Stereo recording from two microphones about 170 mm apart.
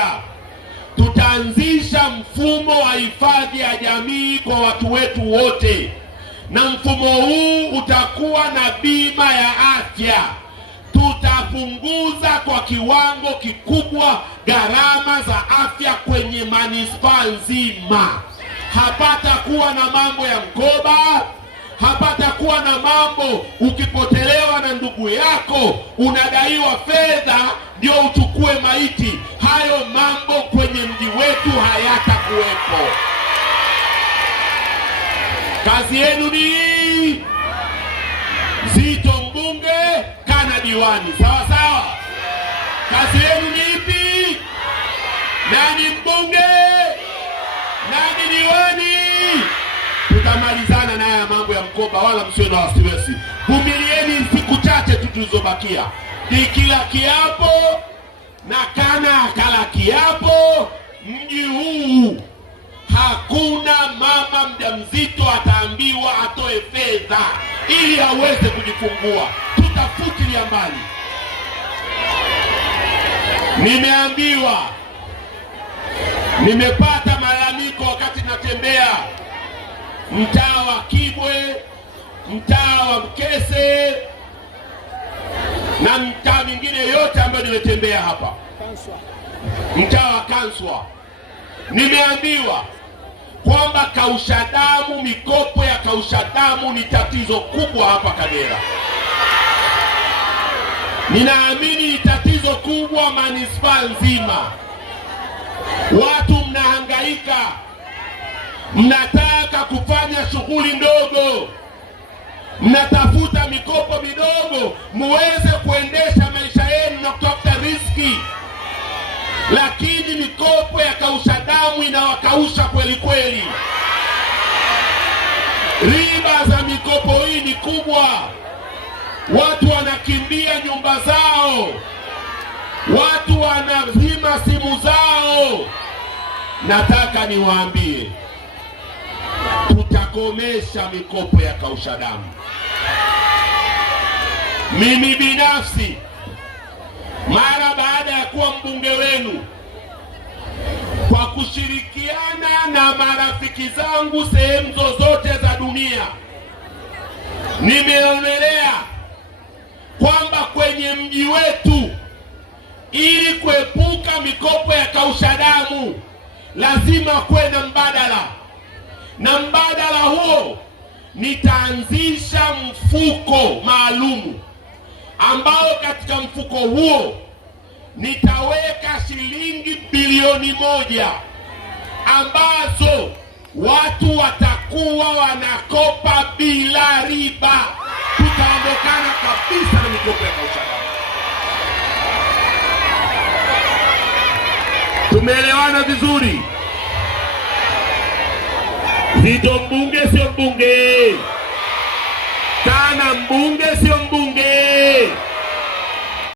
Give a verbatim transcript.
Tutaanzisha mfumo wa hifadhi ya jamii kwa watu wetu wote, na mfumo huu utakuwa na bima ya afya. Tutapunguza kwa kiwango kikubwa gharama za afya kwenye manispaa nzima. Hapata kuwa na mambo ya mkoba, hapata kuwa na mambo ukipotelewa na ndugu yako unadaiwa fedha ndio uchukue maiti. Hayo mambo kwenye mji wetu hayatakuwepo. Kazi yenu ni Zito mbunge, Kana diwani, sawa sawa. Kazi yenu ni ipi? Nani mbunge? Nani diwani? Tutamalizana na haya mambo ya mkoba, wala msio na wasiwasi. Vumilieni siku chache tu tulizobakia. Ni kila kiapo na Kana akala kiapo. Mji huu hakuna mama mjamzito ataambiwa atoe fedha ili aweze kujifungua. Tutafutilia mbali. Nimeambiwa, nimepata malalamiko wakati natembea mtaa wa Kibwe, mtaa wa Mkese na mtaa mingine yote ambayo nimetembea hapa, mtaa wa Kanswa. Nimeambiwa kwamba kausha damu, mikopo ya kausha damu ni tatizo kubwa hapa Kagera. Ninaamini ni tatizo kubwa manispaa nzima. Watu mnahangaika, mnataka kufanya shughuli ndogo, mnatafuta mikopo midogo muweze kuendesha maisha yenu na kutafuta riziki. Lakini mikopo ya kausha damu inawakausha kweli kweli. Riba za mikopo hii ni kubwa. Watu wanakimbia nyumba zao, watu wanazima simu zao. Nataka niwaambie, tutakomesha mikopo ya kausha damu. Mimi binafsi, mara baada ya kuwa mbunge wenu, kwa kushirikiana na marafiki zangu sehemu zozote za dunia, nimeonelea kwamba kwenye mji wetu, ili kuepuka mikopo ya kausha damu, lazima kuwe na mbadala. Na mbadala huo, nitaanzisha mfuko maalumu ambao katika mfuko huo nitaweka shilingi bilioni moja ambazo watu watakuwa wanakopa bila riba. Tutaondokana kabisa na mikopo ya kausha damu. Tumeelewana vizuri? Zito mbunge sio mbunge, Kana mbunge sio mbunge.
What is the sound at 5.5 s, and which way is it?
Speech, 30° right (ahead or behind).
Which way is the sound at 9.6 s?
55° left (ahead or behind).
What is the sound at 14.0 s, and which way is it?
Speech, 55° left (ahead or behind).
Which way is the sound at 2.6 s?
55° left (ahead or behind).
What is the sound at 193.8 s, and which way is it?
Run, 50° right (ahead or behind).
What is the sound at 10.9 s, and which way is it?
Music, 55° left (ahead or behind).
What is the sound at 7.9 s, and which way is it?
Speech, 60° left (ahead or behind).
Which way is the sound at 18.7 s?
55° left (ahead or behind).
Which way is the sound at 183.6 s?
55° left (ahead or behind).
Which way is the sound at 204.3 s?
30° right (ahead or behind).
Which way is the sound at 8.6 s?
30° right (ahead or behind).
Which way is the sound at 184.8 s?
30° right (ahead or behind).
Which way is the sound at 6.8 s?
30° right (ahead or behind).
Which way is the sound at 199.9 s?
50° right (ahead or behind).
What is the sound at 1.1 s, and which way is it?
Music, 55° left (ahead or behind).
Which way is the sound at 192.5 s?
65° right (ahead or behind).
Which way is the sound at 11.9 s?
30° right (ahead or behind).